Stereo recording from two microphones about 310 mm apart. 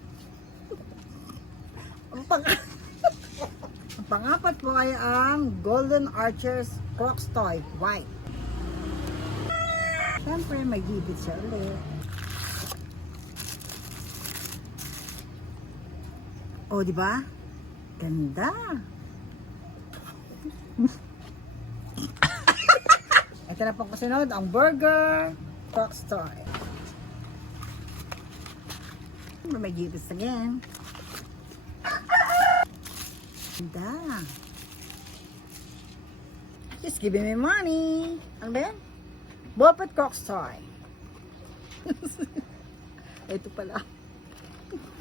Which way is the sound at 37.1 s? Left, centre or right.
Centre.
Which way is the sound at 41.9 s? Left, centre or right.
Centre.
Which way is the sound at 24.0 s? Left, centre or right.
Centre.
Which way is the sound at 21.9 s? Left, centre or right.
Centre.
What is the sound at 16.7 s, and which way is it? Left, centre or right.
Speech, centre.